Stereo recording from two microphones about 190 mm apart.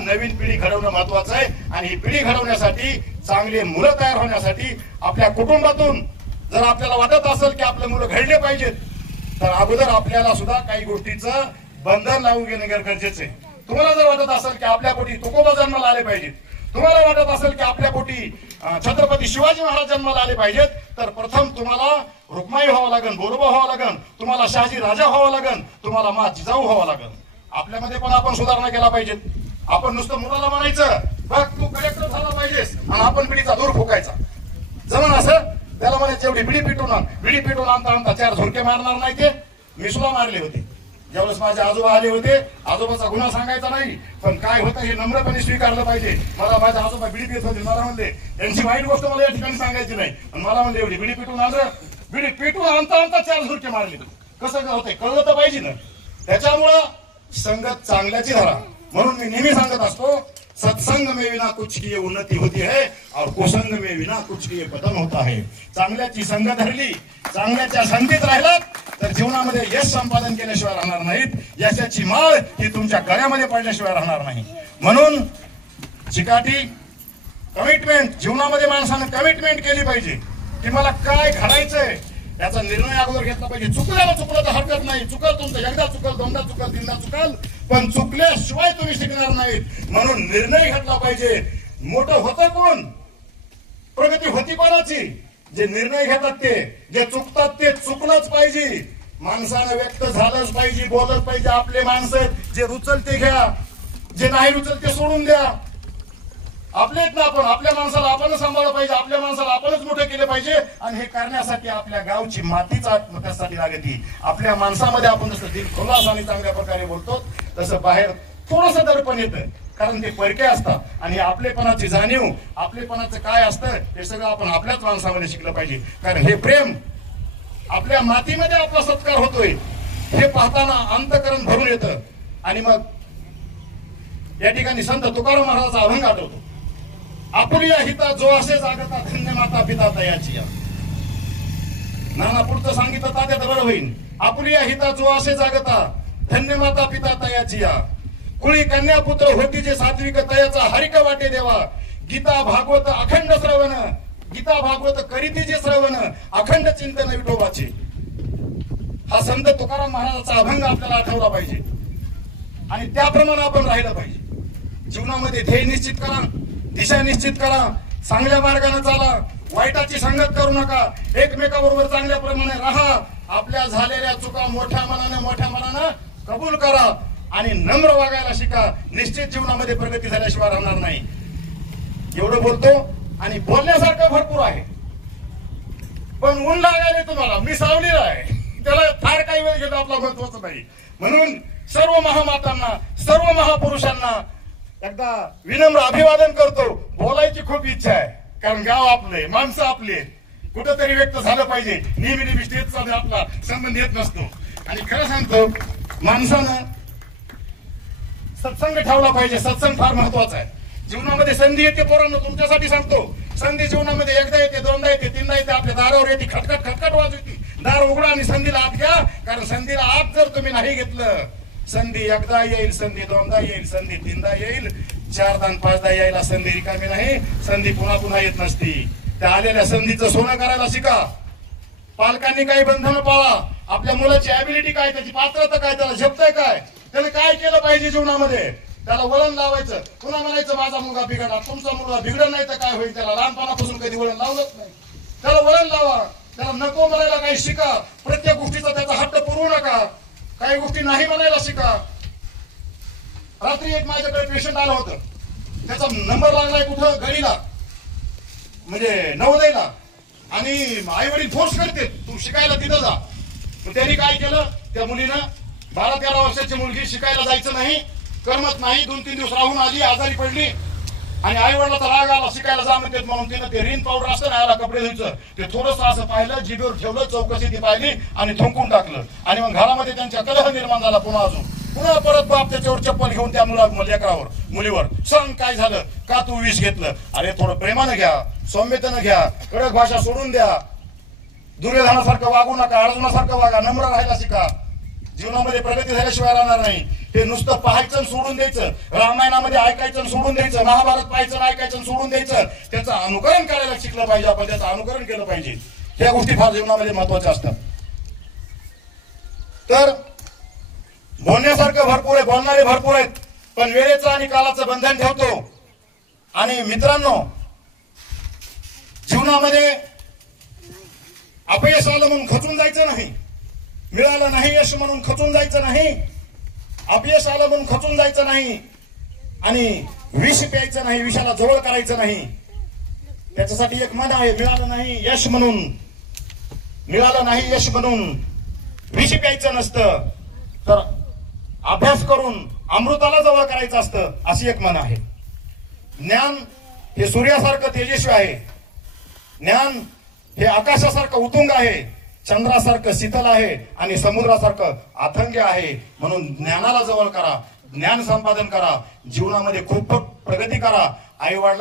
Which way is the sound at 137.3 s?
65° right (ahead or behind).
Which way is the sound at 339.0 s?
40° right (ahead or behind).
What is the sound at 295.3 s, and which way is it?
A man's voice, 25° right (ahead or behind).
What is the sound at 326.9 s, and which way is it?
A man's voice, 65° right (ahead or behind).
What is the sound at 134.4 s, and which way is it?
A man's voice, 60° right (ahead or behind).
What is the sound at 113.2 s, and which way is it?
A man's voice, 15° right (ahead or behind).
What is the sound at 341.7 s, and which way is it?
A man's voice, 30° right (ahead or behind).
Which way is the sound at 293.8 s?
20° right (ahead or behind).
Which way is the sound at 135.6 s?
60° right (ahead or behind).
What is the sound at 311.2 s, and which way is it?
A man's voice, 15° right (ahead or behind).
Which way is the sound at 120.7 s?
70° right (ahead or behind).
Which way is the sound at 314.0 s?
5° right (ahead or behind).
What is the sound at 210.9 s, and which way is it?
A man's voice, 60° right (ahead or behind).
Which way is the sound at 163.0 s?
60° right (ahead or behind).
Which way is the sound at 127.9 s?
60° right (ahead or behind).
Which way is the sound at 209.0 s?
55° right (ahead or behind).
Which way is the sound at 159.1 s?
60° right (ahead or behind).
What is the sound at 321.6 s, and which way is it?
A man's voice, 45° right (ahead or behind).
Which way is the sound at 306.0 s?
30° right (ahead or behind).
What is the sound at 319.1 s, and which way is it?
A man's voice, 30° right (ahead or behind).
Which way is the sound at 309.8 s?
20° right (ahead or behind).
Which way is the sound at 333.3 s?
55° right (ahead or behind).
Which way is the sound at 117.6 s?
60° right (ahead or behind).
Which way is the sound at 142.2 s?
60° right (ahead or behind).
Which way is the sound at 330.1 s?
60° right (ahead or behind).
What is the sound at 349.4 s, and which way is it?
A man's voice, 50° right (ahead or behind).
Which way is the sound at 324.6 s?
65° right (ahead or behind).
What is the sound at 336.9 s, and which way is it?
A man's voice, 45° right (ahead or behind).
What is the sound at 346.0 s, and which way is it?
A man's voice, 45° right (ahead or behind).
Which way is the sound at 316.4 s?
10° left (ahead or behind).